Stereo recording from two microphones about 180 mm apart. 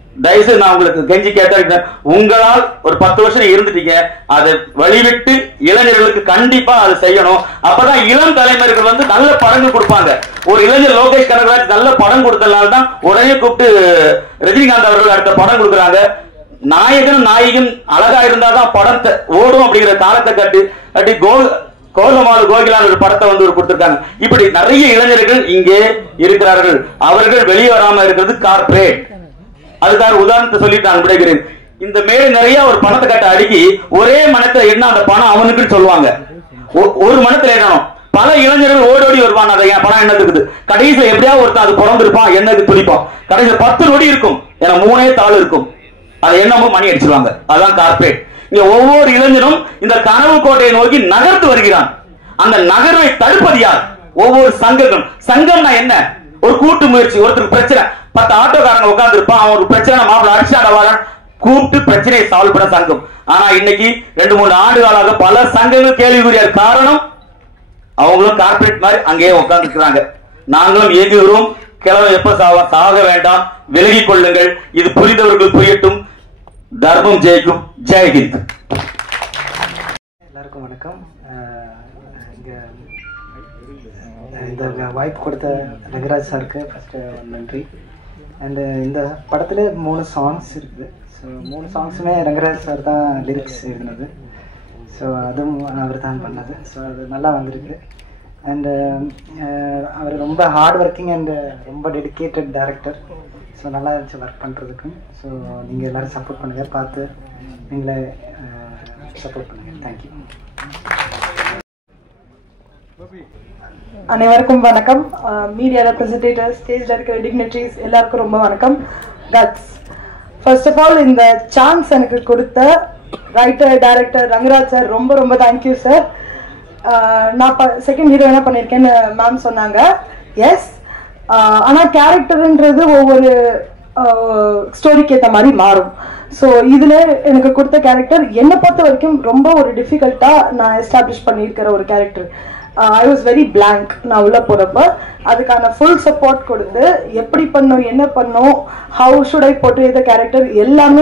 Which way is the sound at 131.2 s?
30° right (ahead or behind).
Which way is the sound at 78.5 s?
65° right (ahead or behind).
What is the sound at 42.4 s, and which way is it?
A man's voice, 30° right (ahead or behind).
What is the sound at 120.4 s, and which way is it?
A woman's voice, 30° right (ahead or behind).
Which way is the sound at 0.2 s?
35° right (ahead or behind).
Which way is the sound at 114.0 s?
35° right (ahead or behind).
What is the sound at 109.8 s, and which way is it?
A woman's voice, 35° right (ahead or behind).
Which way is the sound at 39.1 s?
35° right (ahead or behind).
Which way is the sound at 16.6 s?
35° right (ahead or behind).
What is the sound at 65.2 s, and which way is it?
A man's voice, 35° right (ahead or behind).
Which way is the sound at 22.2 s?
35° right (ahead or behind).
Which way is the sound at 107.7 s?
30° right (ahead or behind).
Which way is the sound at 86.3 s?
35° right (ahead or behind).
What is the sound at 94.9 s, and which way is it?
Speech, 35° right (ahead or behind).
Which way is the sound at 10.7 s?
35° right (ahead or behind).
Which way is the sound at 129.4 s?
35° right (ahead or behind).